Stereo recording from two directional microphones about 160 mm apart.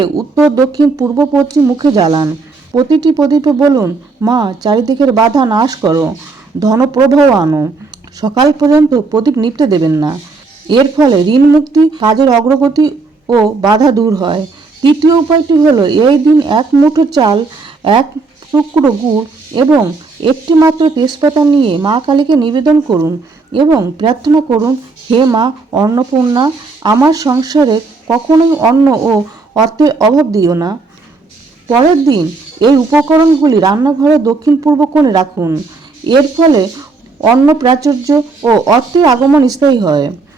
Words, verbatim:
উত্তর দক্ষিণ পূর্ব পশ্চিম মুখে জ্বালান। প্রতিটি প্রদীপে বলুন, মা চারিদিকের বাধা নাশ করো, ধনপ্রবাহ আনো। সকাল পর্যন্ত প্রদীপ নিভতে দেবেন না। এর ফলে ঋণ মুক্তি, কাজের অগ্রগতি ও বাধা দূর হয়। তৃতীয় উপায়টি হলো, এই দিন এক মুঠো চাল, এক টুকরো গুড় এবং একটি মাত্র তেজপাতা নিয়ে মা কালীকে নিবেদন করুন এবং প্রার্থনা করুন, হে মা অন্নপূর্ণা, আমার সংসারে কখনোই অন্ন ও অর্থের অভাব দিও না। পরের দিন এই উপকরণগুলি রান্নাঘরের দক্ষিণ পূর্ব কোণে রাখুন। এর ফলে অন্ন প্রাচুর্য ও অর্থের আগমন স্থায়ী হয়।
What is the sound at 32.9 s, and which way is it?
Speech, 10° right (ahead or behind).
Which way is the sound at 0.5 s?
20° right (ahead or behind).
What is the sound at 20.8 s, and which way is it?
Speech, 30° right (ahead or behind).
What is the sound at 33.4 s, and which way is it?
Speech, 25° right (ahead or behind).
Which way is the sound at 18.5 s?
25° right (ahead or behind).